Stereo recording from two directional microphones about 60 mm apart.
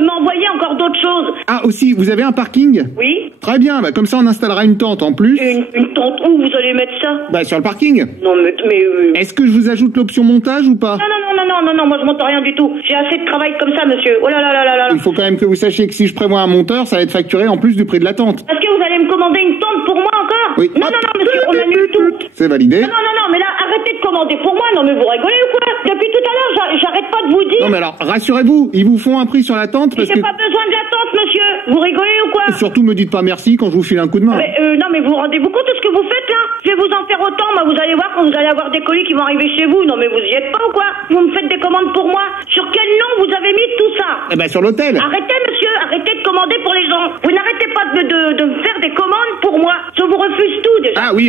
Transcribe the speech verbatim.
m'envoyer encore d'autres choses. Ah, aussi, vous avez un parking? Oui. Très bien, bah, comme ça on installera une tente en plus. Une, une tente où vous allez mettre ça? Bah, sur le parking. Non, mais... mais euh... Est-ce que je vous ajoute l'option montage ou pas? Non, non, non, non, non, non, moi je monte rien du tout. J'ai assez de travail comme ça, monsieur. Oh là là là là là. Il faut quand même que vous sachiez que si je prévois un monteur, ça va être facturé en plus du prix de la tente. Est-ce que vous allez me commander une tente pour moi encore? Oui. Non, non, non, monsieur, on annule tout. C'est validé. Non, non, non, non, mais là, arrêtez de commander pour moi. Non, mais vous rigolez ou quoi? Depuis tout à l'heure, j'arrête pas de vous dire. Non, mais alors, rassurez-vous, ils vous font un prix sur la tente parce que... J'ai pas besoin de la tente, monsieur. Vous rigolez ou quoi? Surtout, me dites pas merci quand je vous file un coup de main. Mais, euh, non, mais vous rendez-vous compte de ce que vous faites là? Je vais vous en faire autant, moi, vous allez voir quand vous allez avoir des colis qui vont arriver chez vous. Non, mais vous y êtes pas ou quoi? Vous me faites des commandes pour moi? Sur quel nom vous avez mis tout ça? Eh ben, sur l'hôtel. Arrêtez, monsieur, arrêtez de commander pour les gens. Vous n'arrêtez pas de, de, de me faire des commandes pour moi. Je vous refuse tout déjà. Ah oui.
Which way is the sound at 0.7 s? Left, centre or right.
Right.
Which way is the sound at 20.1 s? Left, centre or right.
Right.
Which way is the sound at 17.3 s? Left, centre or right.
Right.